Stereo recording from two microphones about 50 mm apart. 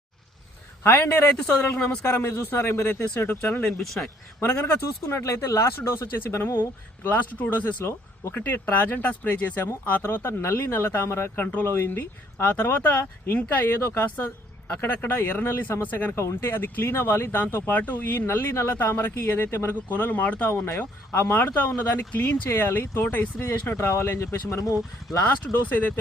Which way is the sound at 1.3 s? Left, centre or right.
Left.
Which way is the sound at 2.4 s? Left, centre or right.
Left.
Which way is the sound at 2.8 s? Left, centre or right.
Left.